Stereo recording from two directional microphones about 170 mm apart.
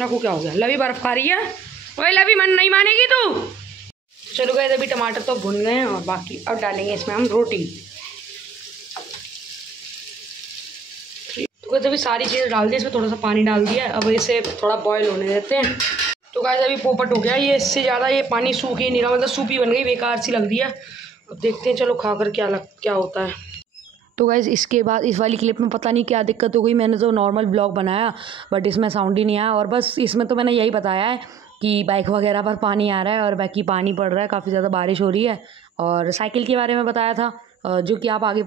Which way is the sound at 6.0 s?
5° left (ahead or behind).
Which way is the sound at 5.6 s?
25° left (ahead or behind).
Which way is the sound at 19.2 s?
Centre (ahead or behind).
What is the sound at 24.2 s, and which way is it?
A woman's voice, 50° right (ahead or behind).